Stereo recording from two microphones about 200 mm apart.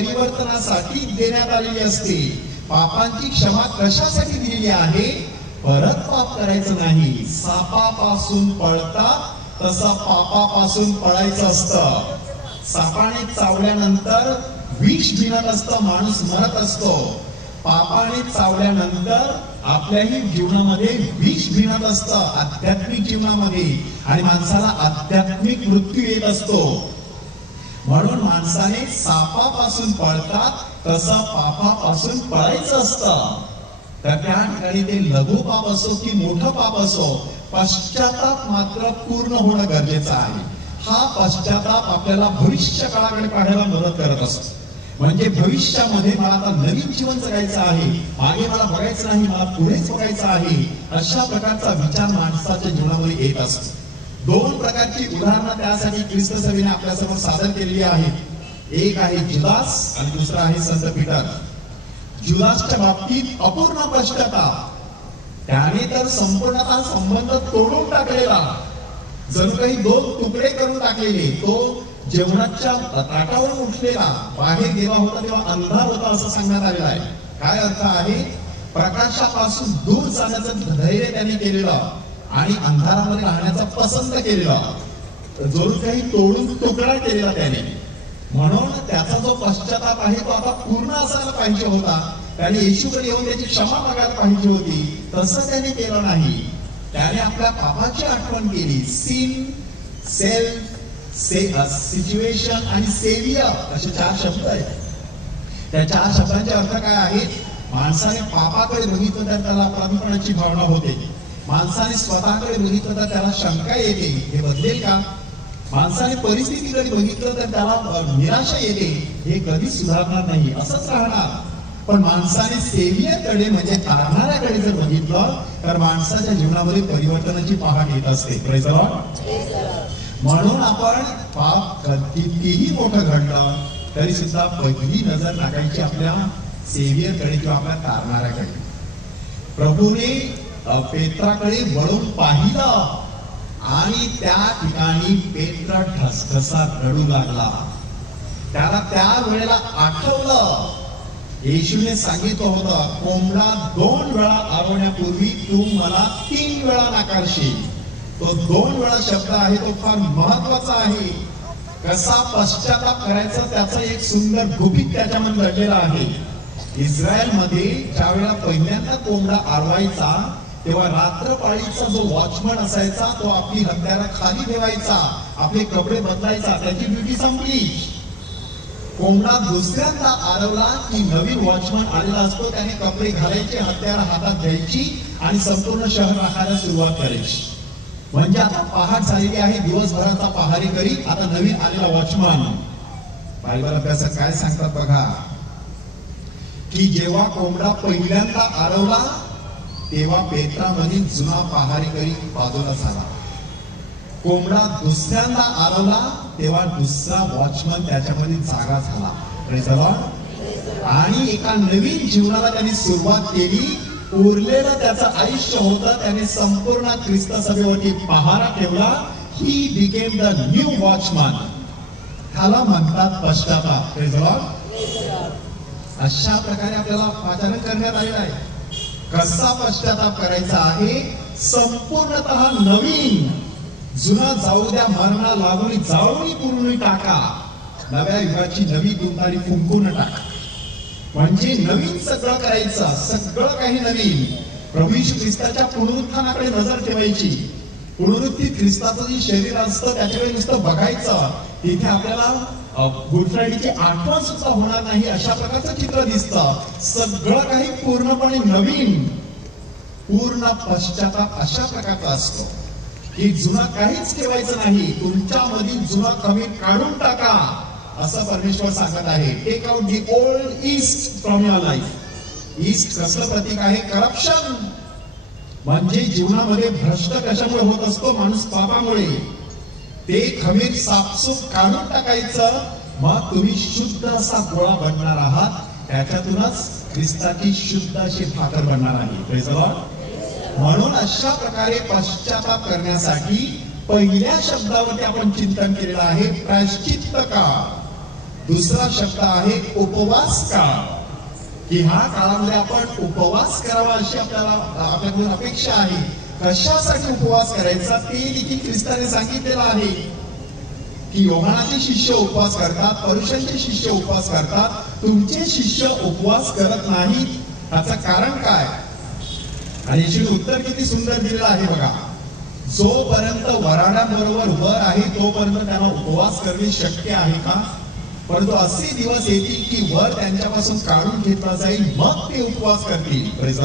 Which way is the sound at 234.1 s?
55° right (ahead or behind).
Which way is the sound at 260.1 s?
55° right (ahead or behind).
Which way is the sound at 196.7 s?
55° right (ahead or behind).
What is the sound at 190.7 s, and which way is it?
A man's voice, 55° right (ahead or behind).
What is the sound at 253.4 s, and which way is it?
A man's voice, 55° right (ahead or behind).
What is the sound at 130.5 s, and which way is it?
A man's voice, 55° right (ahead or behind).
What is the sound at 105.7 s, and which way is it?
A man's voice, 55° right (ahead or behind).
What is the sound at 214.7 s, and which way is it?
Speech, 55° right (ahead or behind).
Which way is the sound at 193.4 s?
55° right (ahead or behind).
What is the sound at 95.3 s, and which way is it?
A man's voice, 55° right (ahead or behind).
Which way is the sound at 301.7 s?
55° right (ahead or behind).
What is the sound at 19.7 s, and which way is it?
A man's voice, 55° right (ahead or behind).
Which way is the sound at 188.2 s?
55° right (ahead or behind).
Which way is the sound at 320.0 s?
55° right (ahead or behind).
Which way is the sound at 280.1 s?
55° right (ahead or behind).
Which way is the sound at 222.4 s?
55° right (ahead or behind).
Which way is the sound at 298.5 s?
55° right (ahead or behind).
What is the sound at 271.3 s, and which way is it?
A man's voice, 55° right (ahead or behind).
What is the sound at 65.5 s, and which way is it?
A man's voice, 55° right (ahead or behind).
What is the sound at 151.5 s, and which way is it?
A man's voice, 55° right (ahead or behind).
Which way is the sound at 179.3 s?
55° right (ahead or behind).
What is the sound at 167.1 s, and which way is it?
A man's voice, 55° right (ahead or behind).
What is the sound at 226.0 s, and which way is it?
Speech, 55° right (ahead or behind).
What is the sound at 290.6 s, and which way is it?
A man's voice, 55° right (ahead or behind).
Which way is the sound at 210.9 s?
55° right (ahead or behind).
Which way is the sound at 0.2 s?
55° right (ahead or behind).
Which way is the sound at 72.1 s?
55° right (ahead or behind).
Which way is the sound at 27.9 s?
55° right (ahead or behind).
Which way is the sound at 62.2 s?
55° right (ahead or behind).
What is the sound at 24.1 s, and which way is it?
A man's voice, 55° right (ahead or behind).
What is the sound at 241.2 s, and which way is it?
A man's voice, 55° right (ahead or behind).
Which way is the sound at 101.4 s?
55° right (ahead or behind).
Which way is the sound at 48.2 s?
55° right (ahead or behind).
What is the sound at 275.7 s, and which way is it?
A man's voice, 55° right (ahead or behind).